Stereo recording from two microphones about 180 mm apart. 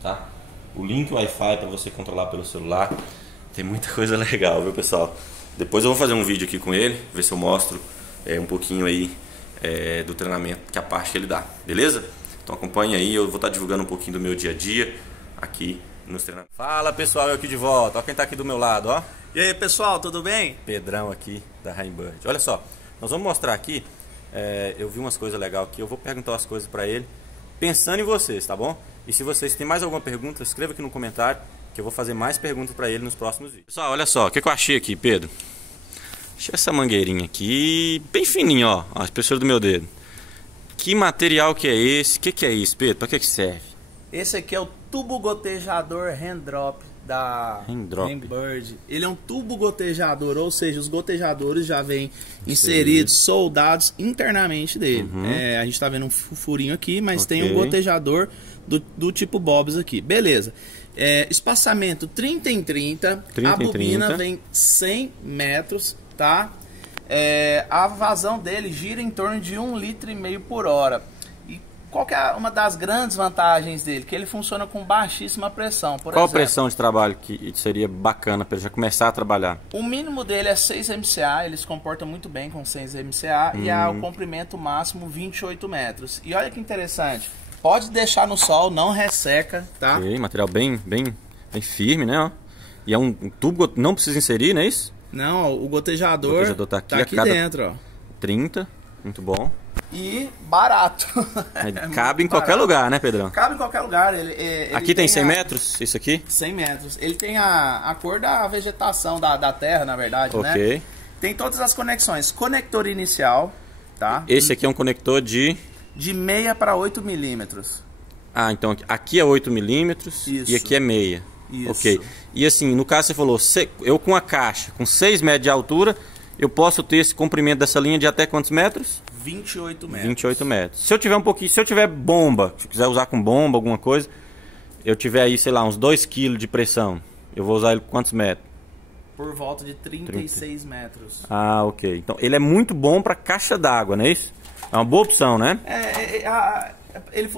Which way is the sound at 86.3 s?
15° right (ahead or behind).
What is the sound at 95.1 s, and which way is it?
Speech, 75° right (ahead or behind).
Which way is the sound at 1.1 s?
35° right (ahead or behind).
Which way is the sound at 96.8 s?
70° right (ahead or behind).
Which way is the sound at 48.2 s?
45° right (ahead or behind).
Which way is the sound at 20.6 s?
15° left (ahead or behind).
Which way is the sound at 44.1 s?
15° right (ahead or behind).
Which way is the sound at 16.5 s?
10° left (ahead or behind).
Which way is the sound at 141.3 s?
10° left (ahead or behind).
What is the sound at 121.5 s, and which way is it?
A man's voice, 20° right (ahead or behind).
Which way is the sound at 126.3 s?
5° right (ahead or behind).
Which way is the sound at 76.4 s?
20° left (ahead or behind).